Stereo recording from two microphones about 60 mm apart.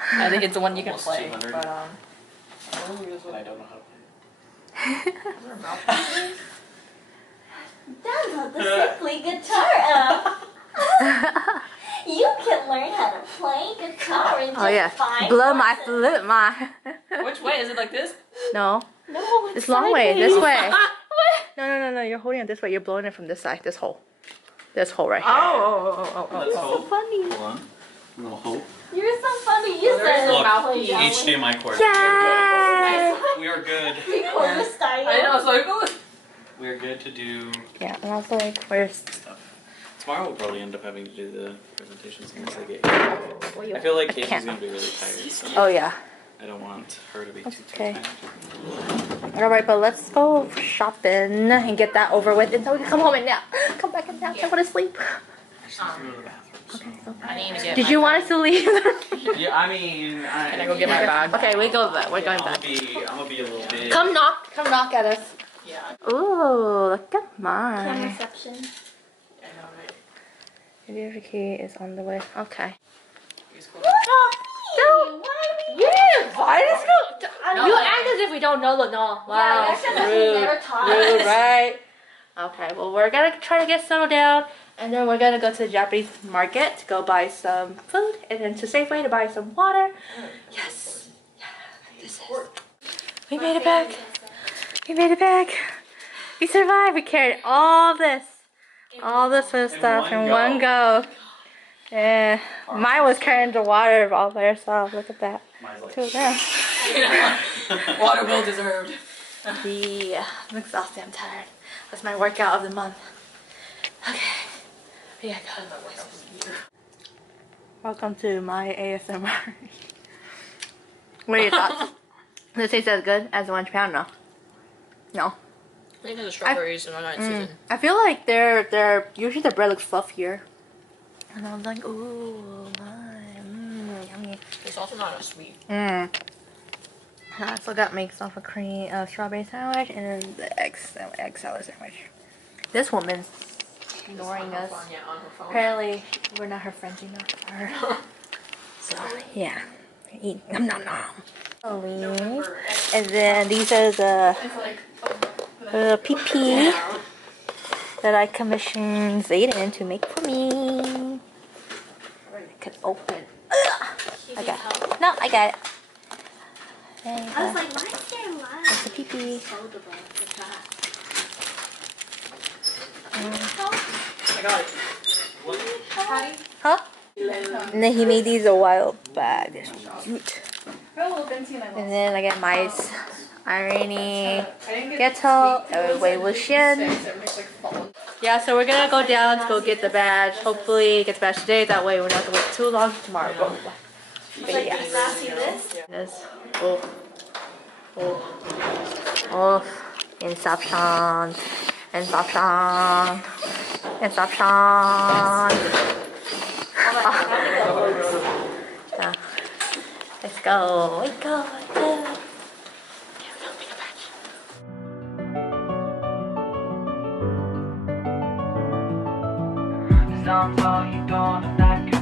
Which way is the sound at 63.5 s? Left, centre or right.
Centre.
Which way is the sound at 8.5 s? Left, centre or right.
Centre.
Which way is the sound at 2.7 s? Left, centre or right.
Centre.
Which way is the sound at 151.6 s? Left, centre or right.
Centre.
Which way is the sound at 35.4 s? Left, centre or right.
Right.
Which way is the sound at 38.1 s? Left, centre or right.
Left.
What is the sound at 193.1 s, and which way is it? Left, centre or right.
A woman's voice, centre.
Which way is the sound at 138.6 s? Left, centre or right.
Centre.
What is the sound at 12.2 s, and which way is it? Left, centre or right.
A child's voice, centre.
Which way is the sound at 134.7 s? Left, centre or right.
Left.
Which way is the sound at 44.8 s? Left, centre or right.
Left.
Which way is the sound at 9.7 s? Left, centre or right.
Centre.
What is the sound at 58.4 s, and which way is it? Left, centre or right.
Speech, centre.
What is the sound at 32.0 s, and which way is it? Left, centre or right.
Baby cry, centre.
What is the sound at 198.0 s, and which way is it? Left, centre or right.
Speech, centre.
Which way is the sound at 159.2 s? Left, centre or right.
Centre.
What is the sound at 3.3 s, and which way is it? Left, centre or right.
A woman's voice, centre.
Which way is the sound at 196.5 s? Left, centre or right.
Left.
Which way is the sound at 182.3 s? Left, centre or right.
Left.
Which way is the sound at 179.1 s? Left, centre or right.
Centre.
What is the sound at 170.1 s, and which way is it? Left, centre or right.
Crumpling, centre.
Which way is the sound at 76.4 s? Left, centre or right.
Centre.